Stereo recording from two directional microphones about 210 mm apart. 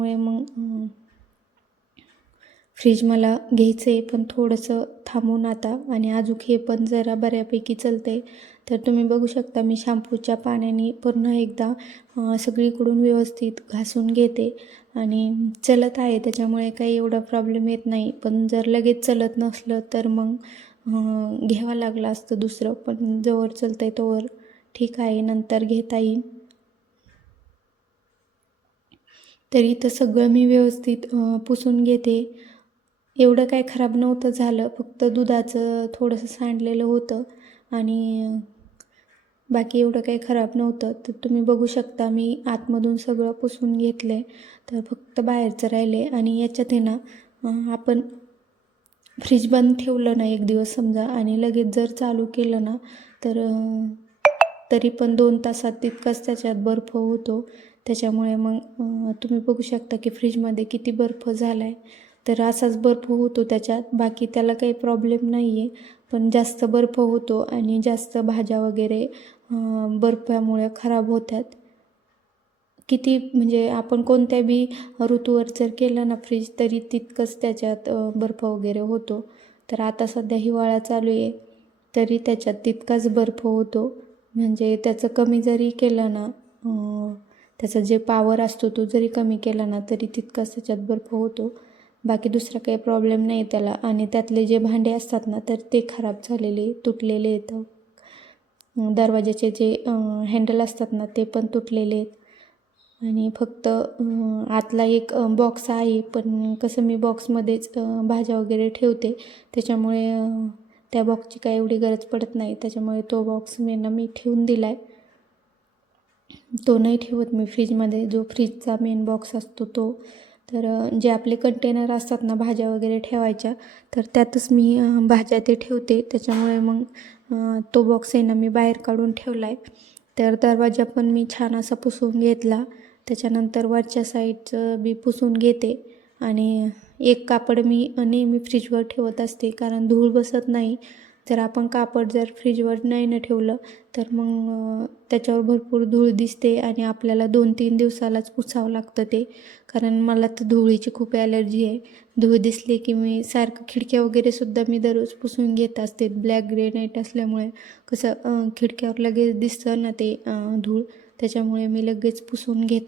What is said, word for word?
मग फ्रीज मला घ्यायचं आहे, पण थोडंसं थांबून आता. आणि अजून हे पण जरा बऱ्यापैकी चालतं आहे. तर तुम्ही बघू शकता मी शॅम्पूच्या पाण्याने पुन्हा एकदा सगळीकडून व्यवस्थित घासून घेते. आणि चलत आहे त्याच्यामुळे काही एवढा प्रॉब्लेम येत नाही. पण जर लगेच चलत नसलं तर मग घ्यावं लागलं असतं दुसरं. पण जोवर चलतं आहे तोवर ठीक आहे, नंतर घेता येईल. तर इथं सगळं मी व्यवस्थित पुसून घेते. एवढं काय खराब नव्हतं झालं, फक्त दुधाचं थोडंसं सांडलेलं होतं आणि बाकी एवढं काही खराब नव्हतं. तर तुम्ही बघू शकता मी आतमधून सगळं पुसून घेतलं आहे. तर फक्त बाहेरचं राहिले. आणि याच्यात आहे ना आपण फ्रीज बंद ठेवलं ना एक दिवस समजा आणि लगेच जर चालू केलं ना तर तरी पण दोन तासात तितकाच त्याच्यात बर्फ होतो. त्याच्यामुळे मग तुम्ही बघू शकता की फ्रीजमध्ये किती बर्फ झाला आहे. तर असाच बर्फ होतो त्याच्यात, बाकी त्याला काही प्रॉब्लेम नाही आहे. पण जास्त बर्फ होतो आणि जास्त भाज्या वगैरे बर्फामुळे खराब होतात. किती म्हणजे आपण कोणत्या बी ऋतूवर जर केलं ना फ्रीज तरी तितकंच त्याच्यात बर्फ वगैरे होतो. तर आता सध्या हिवाळा चालू आहे तरी त्याच्यात तितकाच बर्फ होतो. म्हणजे त्याचं कमी जरी केलं ना, त्याचा जे पावर असतो तो जरी कमी केला ना तरी तितकाच त्याच्यात बर्फ होतो. बाकी दुसरा काही प्रॉब्लेम नाही त्याला. आणि त्यातले जे भांडे असतात ना तर ते खराब झालेले तुटलेले आहेत. दरवाजाचे जे हँडल असतात ना ते पण तुटलेले आहेत. आणि फक्त आतला एक बॉक्स आहे, पण कसं मी बॉक्समध्येच भाज्या वगैरे ठेवते त्याच्यामुळे त्या बॉक्सची काय एवढी गरज पडत नाही. त्याच्यामुळे तो बॉक्स मी ना मी ठेवून दिला आहे. तो नाही ठेवत मी फ्रीजमध्ये, जो फ्रीजचा मेन बॉक्स असतो तो. तर जे आपले कंटेनर असतात ना भाज्या वगैरे ठेवायच्या तर त्यातच मी भाज्या ते ठेवते. त्याच्यामुळे मग तो बॉक्स आहे ना मी बाहेर काढून ठेवला आहे. तर दरवाजा पण मी छान असा पुसून घेतला. त्याच्यानंतर वरच्या साईडचं बी पुसून घेते. आणि एक कापड मी नेहमी फ्रीजवर ठेवत असते कारण धूळ बसत नाही. जर आपण कापड जर फ्रीजवर नाही न ठेवलं तर मग त्याच्यावर भरपूर धूळ दिसते आणि आपल्याला दोन तीन दिवसालाच पुसावं लागतं ते. कारण मला तर धुळीची खूप ॲलर्जी आहे. धूळ दिसली की मी सारखं खिडक्या वगैरे सुद्धा मी दररोज पुसून घेत असते. ब्लॅक ग्रेनाईट असल्यामुळे कसं खिडक्यावर लगेच दिसतं ना ते धूळ, त्याच्यामुळे मी लगेच पुसून घेत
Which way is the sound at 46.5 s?
35° right (ahead or behind).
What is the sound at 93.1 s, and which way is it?
Speech, 25° right (ahead or behind).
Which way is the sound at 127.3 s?
40° right (ahead or behind).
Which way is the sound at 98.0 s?
25° right (ahead or behind).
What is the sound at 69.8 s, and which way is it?
Speech, 30° right (ahead or behind).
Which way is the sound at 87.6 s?
30° right (ahead or behind).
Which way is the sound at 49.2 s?
30° right (ahead or behind).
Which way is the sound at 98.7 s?
20° right (ahead or behind).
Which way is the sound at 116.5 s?
25° right (ahead or behind).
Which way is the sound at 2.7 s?
30° right (ahead or behind).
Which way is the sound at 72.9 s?
30° right (ahead or behind).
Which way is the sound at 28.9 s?
25° right (ahead or behind).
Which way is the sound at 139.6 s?
35° right (ahead or behind).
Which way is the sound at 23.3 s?
30° right (ahead or behind).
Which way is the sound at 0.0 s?
30° right (ahead or behind).